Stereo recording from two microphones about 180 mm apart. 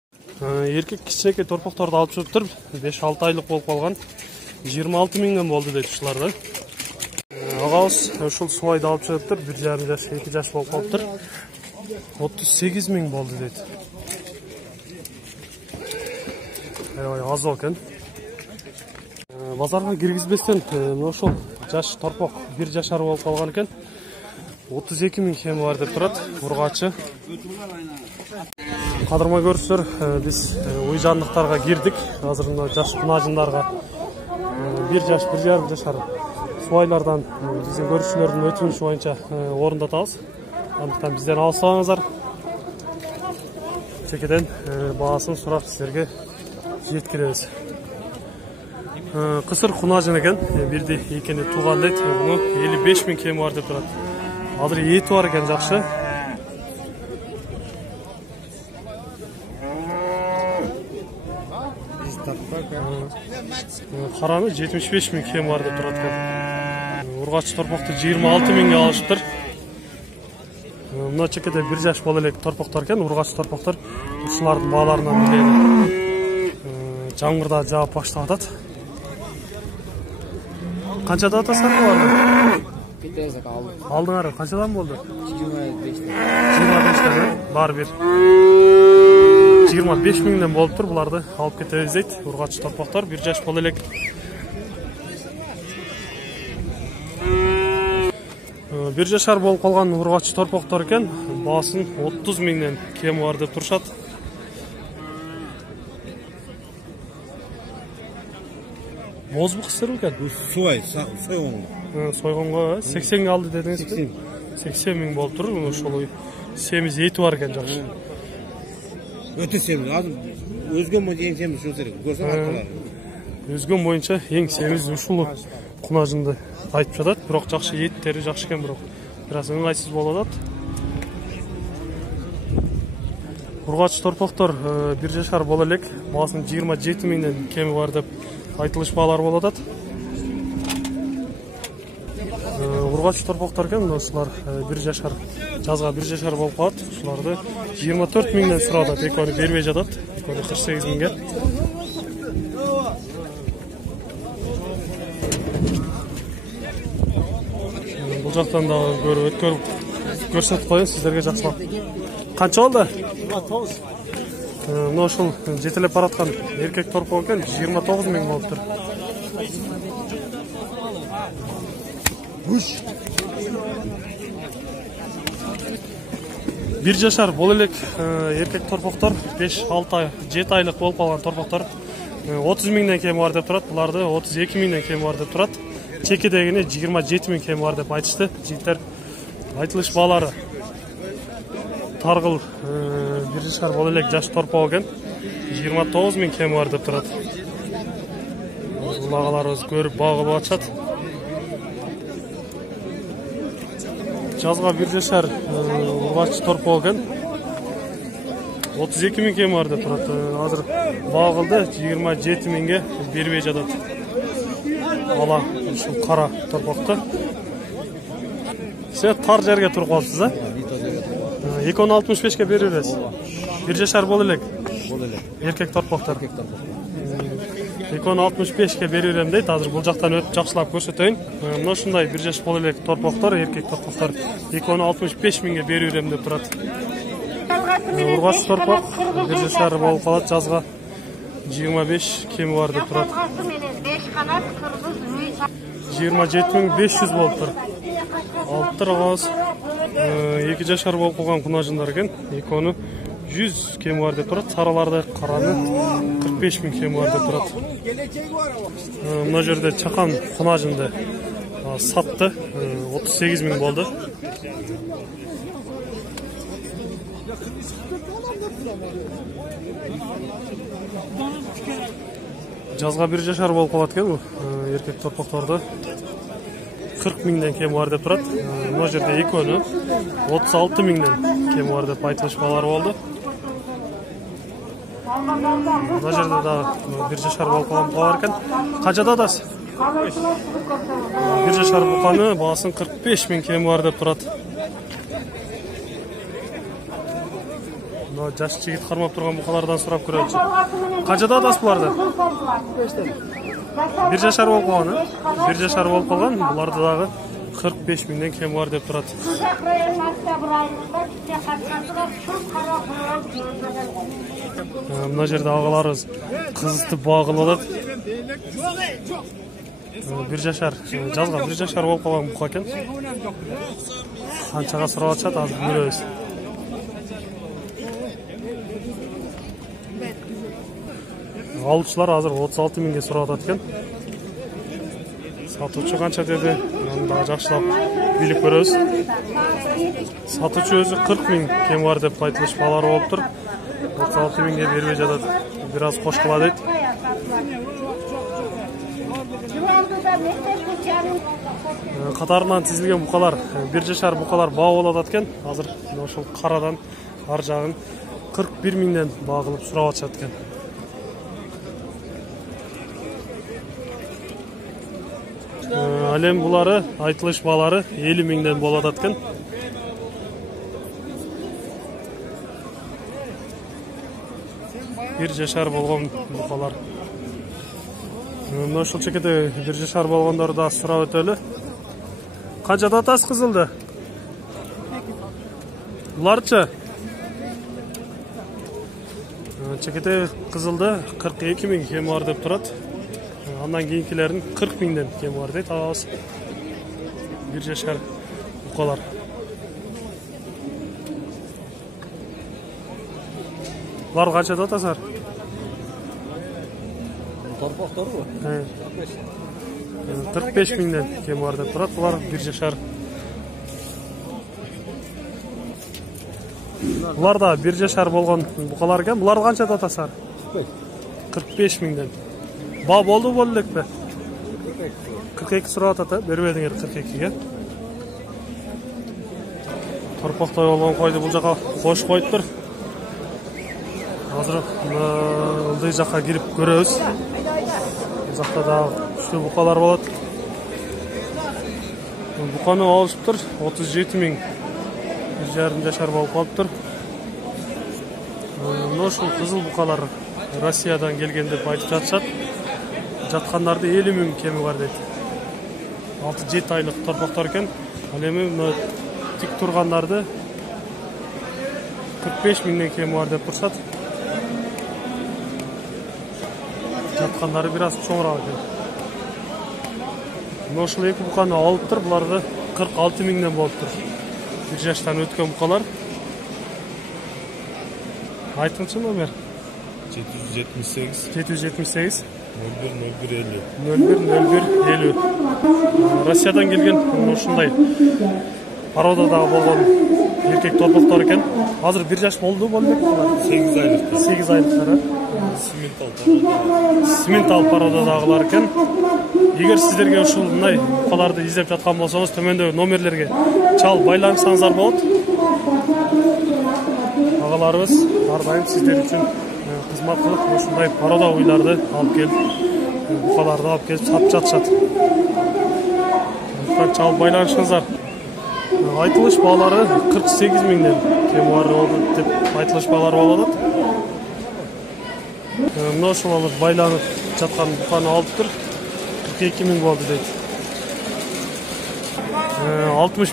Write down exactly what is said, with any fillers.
Эркек кичинекей торпокторду алып чыгыптыр. беш алты айлык болуп калган. жыйырма алты миңден болду дейт ушулар да. Агабыз ушул субайды алып чыгыптыр. бир жарым жаш, эки жаш болуп калыптыр. отуз сегиз миң болду дейт. Аябай аз экен. Базарга киргизбестен ошол жаш торпок бир жашар болуп калган экен. отуз эки миң кеми бар деп турат. Ургачы. Кадырмай көрүңүздөр, биз уйжандыктарга кирдик. Азыр мына жаш кунажындарга бир жаш, бир жарым жашар субайлардан биздин көрүүчүлөрдүн өтүнүшү боюнча орундатабыз. Андыктан бизден алсаңыздар. Чекеден баасын сурап силерге жеткиребиз. Кысыр кунажын экен, бирди экени тууган дейт. Муну элүү беш миң кеми бар деп турат. Азыр эти бар экен жакшы. Караны жетимиш беш миң кеми бар деп турат экен. Ургачы торпокту жыйырма алты миңге алышыптыр. Мына чекеде бир жаш боло элек торпоктор экен, ургачы торпоктор ушулардын бааларынан билели. Жаңгырда жаап баштап атат. Канчада атасың буларды? Кетезик алды. Алдыңар канчадан болду? жыйырма беш. жыйырма бештен бар бир. жыйырма беш миңден болуптур, буларды алып кетебиз дейт. Ургачы торпоктор бир жаш боло элек. бир жашар болуп калган ургачы торпоктор экен. Баасын отуз миңден кеми бар деп турушат. Мозбук сыры экен. Сой, сойгонго. Сойгонго сексенге алды дедиңизби? сексен миң болуп тур. Ошол семиз эти бар экен жакшы. Өтө семиз. Азыр өзгөн боюнча эң семиз ушул керек. Көрсөң аткалар. Өзгөн боюнча эң семиз ушул кунажынды айтып жатат. Бирок жакшы еттери жакшы экен, бирок бир аз ыңгайсыз болуп атат. Ургачы торпоктор бир жашар боло элек. Баасын жыйырма жети миңден кеми бар деп айтылышмалар болуп атат. Ургачы торпоктор экен, ушулар бир жашар, жазга бир жашар болуп калат. Ушуларды жыйырма төрт миңден сурап атат. Экөөнү бербей жатат. Экөөнү кырк сегиз миңге. Бул жактан да көрүп өткөрүп көрсөтүп коеюн сиздерге жакшылап. Канча болду? жыйырма тогуз. Мына ушул жетелеп бараткан эркек торпок экен, жыйырма тогуз миң болуптур. бир жашар боло элек эркек торпоктор беш алты жети айлык болуп калган торпоктор отуз миңден кеми бар деп турат. Буларды отуз эки миңден кеми бар деп турат. Чекедегини жыйырма жети миң кеми бар деп айтышты. Жигиттер айтылыш баалары таргыл бир жашар боло элек жаш торпок экен, жыйырма тогуз миң кеми бар деп турат. Агаларыбыз көрүп багып атышат. Жазга бир жашар ургачы торпок экен, отуз эки миң кеми бар деп турат. Азыр багылды жыйырма жети миңге бербей жатат. Ала ушул кара торпокту. Сиз тар жерге туруп калыпсыз, а? эки он алтымыш бешке берип бересиз. бир жашар боло элек. Боло элек. Эркек торпоктор. эки он алтымыш бешке берип берем дейт. Азыр бул жактан өтүп жакшылап көрсөтөйүн. Мына ушундай бир жаш боло элек торпоктор, эркек торпоктор эки он алтымыш беш миңге берип берем деп турат. Ургачы торпок бир жашар болуп калат, жазга жыйырма беш кеми бар деп турат. жыйырма жети миң беш жүз болуптур. Алыптыр агабыз эки жашар болуп калган кунажындар экен. Экөөнү жүз кеми бар деп турат. Сараларды караны кырк беш миң кеми бар деп турат. Мына жерде чакан кунажынды сатты, отуз сегиз миң болду. Жазға бір жашар болып қалады екен, еркек торпақтарды қырық мыңнан кем бар деп тұрады. Бұл жерде екені отыз алты мыңнан кем бар деп айтылышпалар болды. Бұл жерде да бір жашар болып қалар екен. Қажада дасы? Bir жашар бұқаны бағасын қырық беш мың кем бар деп тұрады. Жас жігіт қармап тұрған бұқалардан сұрап көреді. Қажада дас бұларды? Bir жашар болып қалған, бір жашар болып қалған, бұларды дағы қырық беш мыңнан кем бар деп тұрады. Мұна жерде ағаларыз қызысты бағын олады. Bir жашар, жазға bir жашар болып қалған бұқа екен. Қаншаға сұрап атшады, азық көресіз. Алушылар азыр отыз алты мыңға сұрап атады екен. Сатушы қанша деді, дағы жақшылап биліп көресіз. Сатушы өзі қырық мың кем бар деп айтылыш балары болып тұр. отыз алты мыңға бермей жатады. Біраз қош қыла дейді. Қатарынан тізілген бұқалар, бір жашар бұқалар бау болады аткен. Азыр ошол қарадан ар жағын қырық бір мыңнан бағылып сұрап атшады екен. Әлем бұлары, айтылыш балары елу мыңнан болады аткен. Bir жашар болған бұқалар. Ошол чекеде bir жашар болғандары да сұрап өтелі. Қаншада тас қызылды? Бұларчы? Чекеде қызылды қырық екі мың кем бар деп тұрады. Андан кейінкілерін қырық мыңнан кем бар дейді. Ағасы bir жашар бұқалар. Бұлар қаншада тасар? Торпақтары ғой? қырық беш мыңнан кем бар деп тұрады. Бұлар bir жашар. Бұлар да bir жашар болған бұқалар екен. Бұлар қаншада тасар? қырық беш мыңнан. Ба болды болдық бе? қырық екі сұрап атады, бермедіңер қырық екіге. Торпақтай болған қойды бұл жаққа қош қойып тұр. Азыр ылдый жаққа келіп көрөз. Бұл жақта да шу бұқалар болады. Бұқаны алышып тұр, отыз жеті мың жарым жашар болып қалып тұр. Ошол қызыл бұқалар Россиядан келген деп айтып жатышат. Жатқандарды елу мың кемі бар дейді. алты жеті айлық торпақтар екен. Әлемі тік тұрғандарды қырық беш мыңнан кемі бар деп тұрсат. Жатқандары біраз чоңырақ екен. Ошыл екі бұқаны алып тұр, бұларды қырық алты мыңнан болып тұр. Bir жаштан өткен бұқалар. Айтыңшы номер? жеті жүз жетпіс сегіз. жеті жүз жетпіс сегіз. нөл бір нөл бір елу. нөл бір нөл бір елу. Россиядан келген ошындай пародадағы болған еркек торпақтар екен. Азыр bir жаш болды болмек? сегіз айлық. сегіз айлықтары. Симентал пародадағылар екен. Егер сіздерге ушул мындай бұқаларды издеп жатқан болсаңыз, төмендегі номерлерге чал байланысаңыздар болады. Ағаларыбыз әрдайым сіздер үшін қызмат қылып, осындай парода ойларды алып келіп, бұқаларды алып келіп сатып жатышат. Чал байланышыңыздар. Айтылыш балары қырық сегіз мыңнан кем бар деп айтылыш балары болады. Мына ошол байланып жатқан бұқаны алып тұр. қырық екі мың болды дейді. алтымыш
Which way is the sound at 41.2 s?
Centre (ahead or behind).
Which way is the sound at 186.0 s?
5° right (ahead or behind).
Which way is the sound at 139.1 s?
10° right (ahead or behind).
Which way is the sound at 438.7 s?
10° right (ahead or behind).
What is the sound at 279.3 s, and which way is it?
Speech, 5° right (ahead or behind).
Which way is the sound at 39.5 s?
15° right (ahead or behind).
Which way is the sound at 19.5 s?
10° right (ahead or behind).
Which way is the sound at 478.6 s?
Centre (ahead or behind).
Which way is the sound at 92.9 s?
Centre (ahead or behind).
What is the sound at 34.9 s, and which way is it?
A man's voice, 30° right (ahead or behind).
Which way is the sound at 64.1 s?
Centre (ahead or behind).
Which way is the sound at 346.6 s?
70° right (ahead or behind).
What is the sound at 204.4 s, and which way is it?
A man's voice, 10° right (ahead or behind).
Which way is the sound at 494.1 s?
25° right (ahead or behind).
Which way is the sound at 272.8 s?
Centre (ahead or behind).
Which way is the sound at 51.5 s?
30° left (ahead or behind).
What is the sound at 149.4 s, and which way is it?
A man's voice, 5° right (ahead or behind).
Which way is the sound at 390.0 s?
15° right (ahead or behind).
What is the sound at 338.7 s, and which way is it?
A woman's voice, 55° right (ahead or behind).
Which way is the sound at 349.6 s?
65° right (ahead or behind).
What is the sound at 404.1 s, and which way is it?
A man's voice, 5° right (ahead or behind).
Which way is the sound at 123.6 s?
5° right (ahead or behind).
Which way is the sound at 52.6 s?
Centre (ahead or behind).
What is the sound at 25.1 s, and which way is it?
A man's voice, 5° right (ahead or behind).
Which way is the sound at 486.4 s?
Centre (ahead or behind).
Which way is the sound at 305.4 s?
5° right (ahead or behind).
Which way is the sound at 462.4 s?
10° right (ahead or behind).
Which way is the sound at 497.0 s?
5° right (ahead or behind).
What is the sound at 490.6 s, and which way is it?
A man's voice, 5° right (ahead or behind).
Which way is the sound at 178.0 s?
10° right (ahead or behind).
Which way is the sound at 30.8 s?
5° right (ahead or behind).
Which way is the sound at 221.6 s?
5° right (ahead or behind).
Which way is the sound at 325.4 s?
5° left (ahead or behind).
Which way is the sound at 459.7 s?
10° right (ahead or behind).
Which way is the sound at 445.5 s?
10° right (ahead or behind).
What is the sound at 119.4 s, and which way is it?
A man's voice, 60° right (ahead or behind).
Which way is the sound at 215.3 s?
10° right (ahead or behind).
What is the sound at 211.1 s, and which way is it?
Speech, 10° right (ahead or behind).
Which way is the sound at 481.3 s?
15° right (ahead or behind).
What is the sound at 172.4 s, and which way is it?
Speech, 60° right (ahead or behind).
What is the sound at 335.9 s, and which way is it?
Speech, centre (ahead or behind).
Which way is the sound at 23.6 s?
5° right (ahead or behind).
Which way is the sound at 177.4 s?
20° right (ahead or behind).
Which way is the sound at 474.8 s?
Centre (ahead or behind).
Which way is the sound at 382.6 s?
Centre (ahead or behind).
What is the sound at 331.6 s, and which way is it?
Speech, 10° right (ahead or behind).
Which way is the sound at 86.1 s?
65° right (ahead or behind).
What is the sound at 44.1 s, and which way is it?
A man's voice, 10° right (ahead or behind).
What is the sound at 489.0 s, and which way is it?
A man's voice, 5° right (ahead or behind).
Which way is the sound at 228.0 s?
5° right (ahead or behind).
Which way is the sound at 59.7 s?
55° right (ahead or behind).